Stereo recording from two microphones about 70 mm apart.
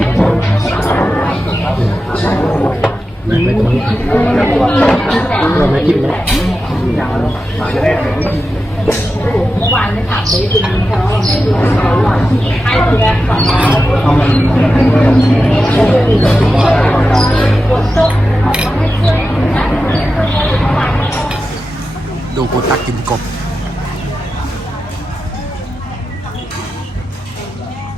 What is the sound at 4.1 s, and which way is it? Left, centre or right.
Speech, centre.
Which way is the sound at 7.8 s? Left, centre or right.
Centre.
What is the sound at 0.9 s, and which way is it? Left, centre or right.
Music, left.